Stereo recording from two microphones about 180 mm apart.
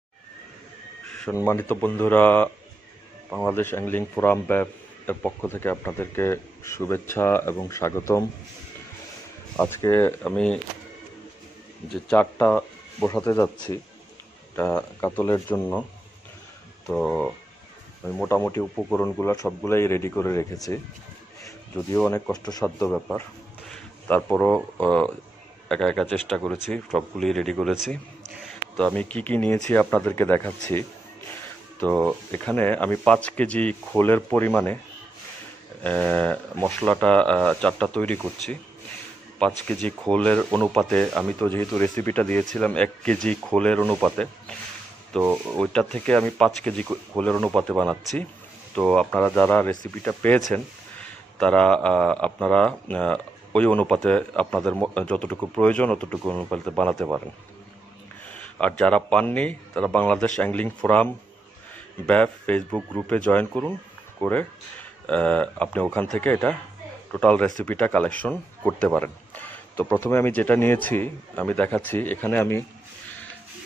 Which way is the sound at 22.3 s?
20° left (ahead or behind).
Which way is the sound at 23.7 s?
5° left (ahead or behind).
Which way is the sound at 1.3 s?
15° left (ahead or behind).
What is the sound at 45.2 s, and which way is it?
Speech, 10° right (ahead or behind).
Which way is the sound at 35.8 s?
10° left (ahead or behind).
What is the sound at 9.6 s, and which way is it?
A man's voice, 15° left (ahead or behind).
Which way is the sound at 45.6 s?
5° left (ahead or behind).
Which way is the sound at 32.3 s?
10° left (ahead or behind).